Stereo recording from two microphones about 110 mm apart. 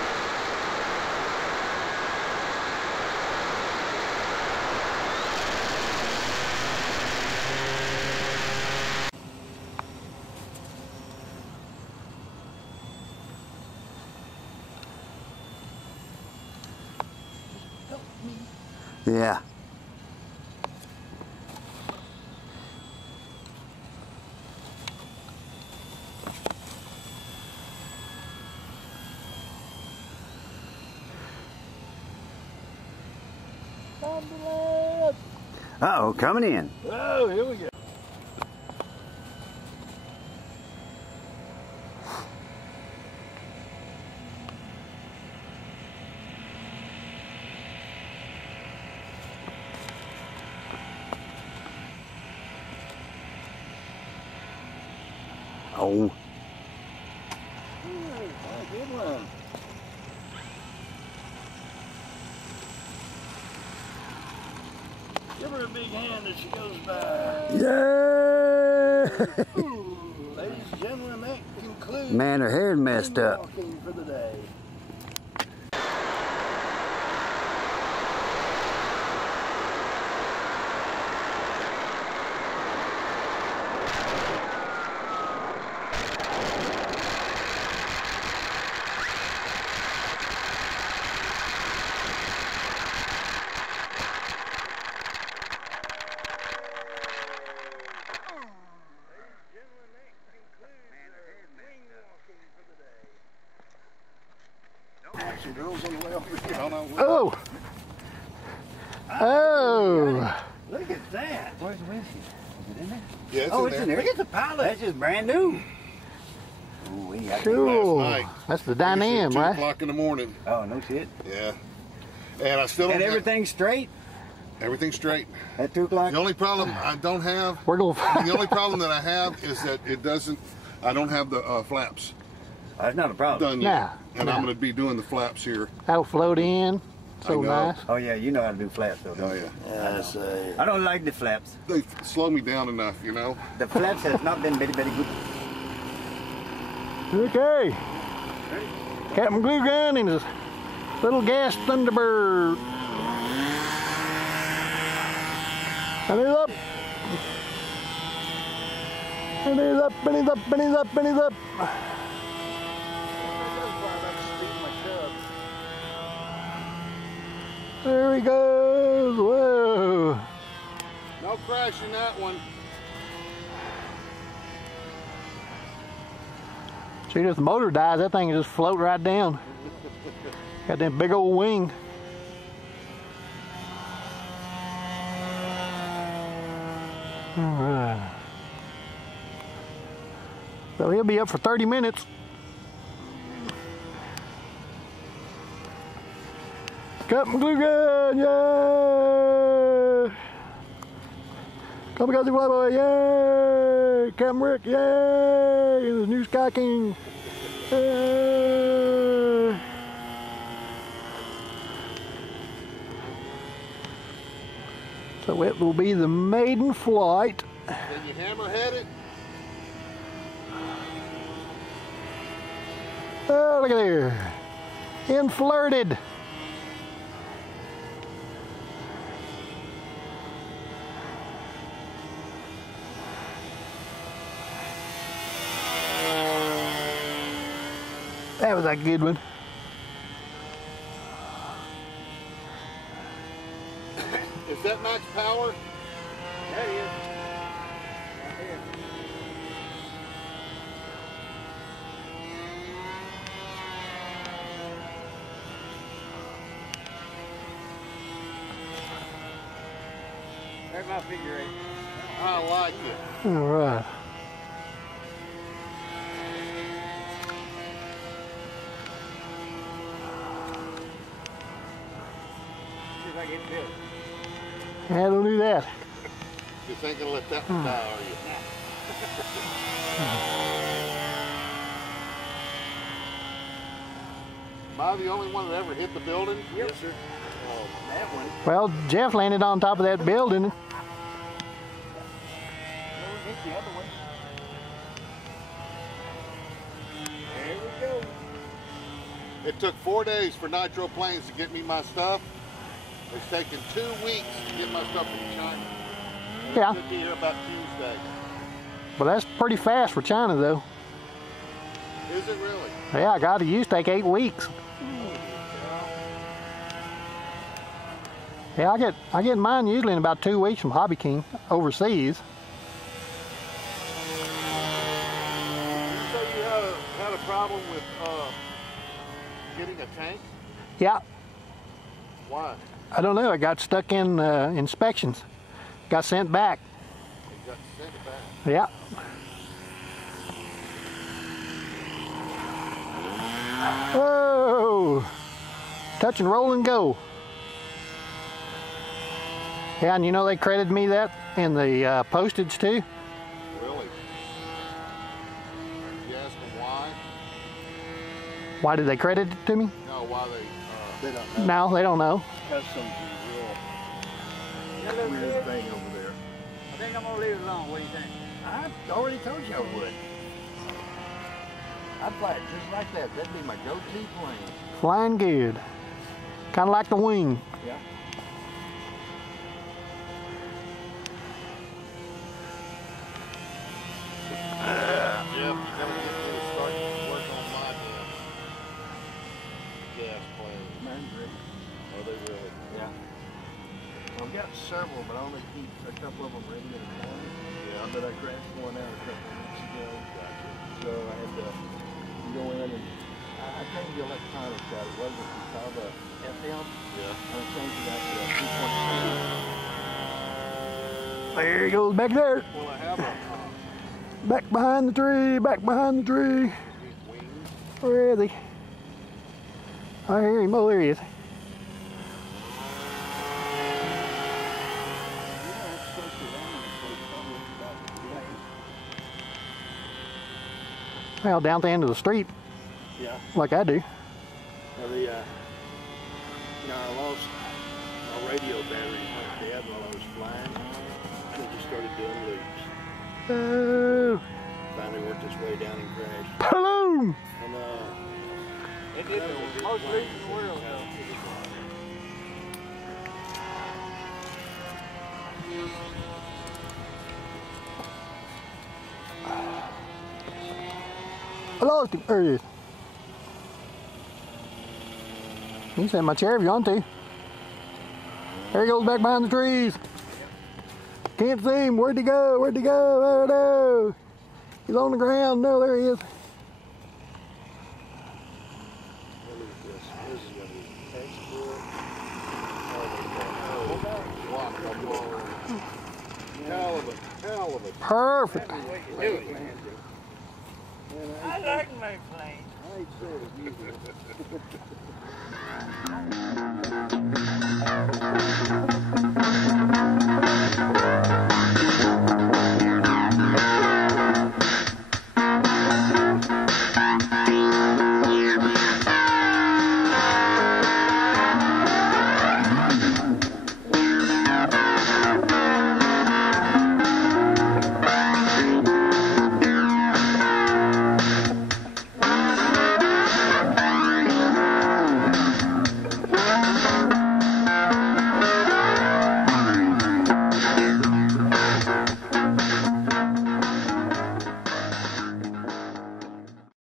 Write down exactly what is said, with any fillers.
Yeah. Uh-oh, coming in. Oh, here we go. Oh. Good one. Give her a big hand as she goes by. Yay! Ladies and gentlemen, that concludes. Man, her hair's messed up. For the day. Girls on the way over here. Oh! Oh! Look at that. Where's the whiskey? Is it in there? Yeah, it's oh, in it's there. in there. Look at the pilot. That's just brand new. Ooh, we got cool. Last night. That's the Dynam, right? Two o'clock in the morning. Oh, no shit. Yeah. And I still don't. And everything's straight? Everything's straight. At two o'clock? The only problem I don't have. We're going the only problem that I have is that it doesn't. I don't have the uh, flaps. That's not a problem. Done yet. Nah, and nah. I'm going to be doing the flaps here. That'll float in. So nice. Oh, yeah, you know how to do flaps, though. Oh, yeah. Yes, uh, I don't like the flaps. They slow me down enough, you know. The flaps has not been very, very good. Okay. Captain Glue Gun and his little gas Thunderbird. And he's up. And he's up, and he's up, and he's up, and he's up. There he goes. Whoa. No crashing that one. See, if the motor dies, that thing will just float right down. Got that big old wing. All right. So he'll be up for thirty minutes. Captain Glue Gun, yay! Kamikaze Flyboy, yay! Captain Rick, yay! And the new Sky King, yay! So it will be the maiden flight. Can you hammerhead it? Oh, look at there. Inflirted. That was a good one. Is that max power? That is. Right there. There's my figure eight. I like it. All right. See if I get this. Yeah, don't do that. Just ain't gonna let that one die, are you? Am I the only one that ever hit the building? Yep. Yes, sir. Oh, that one. Well, Jeff landed on top of that building. We'll get the other one. There we go. It took four days for Nitro Planes to get me my stuff. It's taken two weeks to get my stuff from China. Yeah. It should be here about Tuesday. Well, that's pretty fast for China, though. Is it really? Yeah, I got it used to take eight weeks. Yeah, I get I get mine usually in about two weeks from Hobby King overseas. Did you say you had a, had a problem with uh, getting a tank? Yeah. Why? I don't know. I got stuck in uh, inspections. Got sent back. You got sent back? Yeah. Whoa! Touch and roll and go. Yeah, and you know they credited me that in the uh, postage too. Really? Did you ask them why? Why did they credit it to me? No, why they? Uh, they don't know. No, they don't know. That's some real weird thing over there. I think I'm gonna leave it alone. What do you think? I already told you I would. I'd fly it just like that. That'd be my go-to plane. Flying good. Kind of like the wing. Yeah. Uh, Jeff, you gotta get me to start working on my damn gas planes. Mine's ready. Are they really? Yeah. I've got several, but I only keep a couple of them ready in the morning. Yeah. But I crashed one out a couple of weeks ago. Gotcha. So I had to go in and I changed the electronics out. It wasn't called a F M. Yeah. I changed it out to a two point two. There he goes back there. Well, I have a uh, back behind the tree, back behind the tree. Where is he? I hear him. Oh, there he is. Well, down the end of the street. Yeah. Like I do. Well, the, uh, you know, I lost my radio battery went dead while I was flying. And it just started doing loops. Oh. Finally worked its way down and crashed. Hello! And, uh, it did the most loops in the world, though. I lost him. There he is. You can sit in my chair if you want to. There he goes back behind the trees. Can't see him. Where'd he go? Where'd he go? Oh no. He's on the ground. No, there he is. Look at this. This is going to be textbook. Oh, hell of it. Hell of it. Perfect. I like my plane. I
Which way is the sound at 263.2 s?
15° left (ahead or behind).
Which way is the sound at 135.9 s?
Centre (ahead or behind).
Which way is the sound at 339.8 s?
Centre (ahead or behind).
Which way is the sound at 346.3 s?
10° left (ahead or behind).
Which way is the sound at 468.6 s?
20° left (ahead or behind).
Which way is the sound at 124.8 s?
30° right (ahead or behind).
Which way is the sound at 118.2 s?
Centre (ahead or behind).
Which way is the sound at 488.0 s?
15° left (ahead or behind).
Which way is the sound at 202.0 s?
20° left (ahead or behind).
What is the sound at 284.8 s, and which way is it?
Speech, 30° left (ahead or behind).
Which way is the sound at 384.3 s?
5° left (ahead or behind).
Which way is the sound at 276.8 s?
10° left (ahead or behind).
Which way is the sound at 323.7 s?
5° left (ahead or behind).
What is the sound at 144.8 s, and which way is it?
Speech, centre (ahead or behind).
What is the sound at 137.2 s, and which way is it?
Speech, 25° right (ahead or behind).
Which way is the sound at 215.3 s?
5° left (ahead or behind).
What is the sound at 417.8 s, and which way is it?
Speech, 15° left (ahead or behind).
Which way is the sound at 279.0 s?
5° left (ahead or behind).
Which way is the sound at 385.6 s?
5° left (ahead or behind).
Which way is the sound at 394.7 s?
50° left (ahead or behind).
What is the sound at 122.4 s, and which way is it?
Speech, 15° right (ahead or behind).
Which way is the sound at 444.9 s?
20° right (ahead or behind).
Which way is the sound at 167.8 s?
5° left (ahead or behind).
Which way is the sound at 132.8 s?
30° right (ahead or behind).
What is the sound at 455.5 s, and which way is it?
Vehicle, centre (ahead or behind).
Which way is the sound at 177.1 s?
15° left (ahead or behind).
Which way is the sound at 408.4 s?
5° left (ahead or behind).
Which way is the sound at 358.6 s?
15° left (ahead or behind).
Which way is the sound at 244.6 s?
65° left (ahead or behind).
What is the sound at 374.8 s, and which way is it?
Speech, 10° left (ahead or behind).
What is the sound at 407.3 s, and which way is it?
Speech, centre (ahead or behind).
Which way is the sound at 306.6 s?
15° left (ahead or behind).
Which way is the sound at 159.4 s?
5° left (ahead or behind).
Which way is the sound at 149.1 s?
15° left (ahead or behind).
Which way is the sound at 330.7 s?
15° left (ahead or behind).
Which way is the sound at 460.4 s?
5° left (ahead or behind).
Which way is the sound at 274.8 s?
10° left (ahead or behind).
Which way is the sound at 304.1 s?
5° left (ahead or behind).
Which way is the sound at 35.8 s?
25° left (ahead or behind).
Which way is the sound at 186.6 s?
5° left (ahead or behind).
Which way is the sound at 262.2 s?
55° left (ahead or behind).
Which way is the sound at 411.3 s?
15° left (ahead or behind).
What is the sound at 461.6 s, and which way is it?
Speech, 20° left (ahead or behind).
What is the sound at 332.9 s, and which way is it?
Speech, 15° left (ahead or behind).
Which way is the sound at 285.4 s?
45° left (ahead or behind).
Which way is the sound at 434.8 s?
20° left (ahead or behind).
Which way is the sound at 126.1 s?
15° right (ahead or behind).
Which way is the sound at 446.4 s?
20° left (ahead or behind).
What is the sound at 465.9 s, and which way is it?
Speech, 25° left (ahead or behind).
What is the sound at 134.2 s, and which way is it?
Speech, 15° right (ahead or behind).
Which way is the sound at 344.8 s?
5° left (ahead or behind).